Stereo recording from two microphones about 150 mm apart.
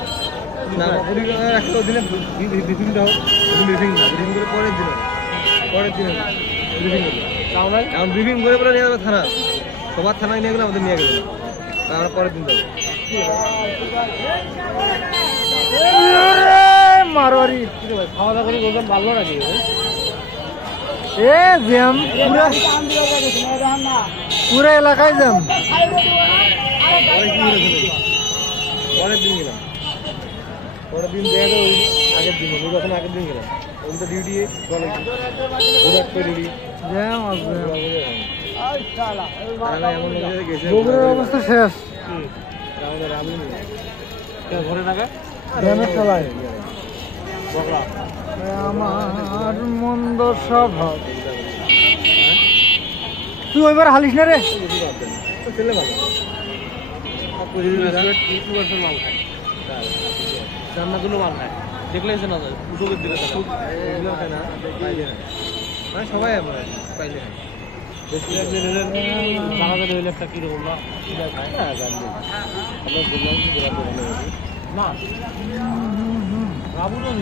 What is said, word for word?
না পুরি একটা দিনে ব্রিফিংটা হোক ব্রিফিং না ব্রিফিং করে পরের দিন পরের দিন ব্রিফিং করবে এখন ব্রিফিং করে পরে নিয়ে যাবে থানা সবার থানায় নিয়ে গেলে আমাদের নিয়ে গেল না আমরা পরের দিন যাবো মারোয়ারি খাওয়া দাওয়া করে বলবেন ভালো নাকি এ জ্যাম পুরা পুরা এলাকায় জ্যাম পরের দিন গেলাম পরের দিন দেখা গেল আগের দিন যখন আগের দিন গেলাম ওই তো ডিউটি চলে ডিউটি জ্যাম বগুড়ার অবস্থা শেষ ঘরে টাকা জ্যামের চালায় আমার মন্দ স্বভাব তুই ওইবার হালিস না রে ছেলে ভালো মাল খায় রান্নাগুলো মাল খায় দেখলে এসে না উঠোবের দিকে না সবাই আমরা পাইলে বাংলাদেশ হইলে একটা কিরকম না খায় না আমরা বললাম না রাবুল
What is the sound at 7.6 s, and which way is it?
A man's voice, 90° left.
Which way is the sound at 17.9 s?
60° left (ahead or behind).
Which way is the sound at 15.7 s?
20° left (ahead or behind).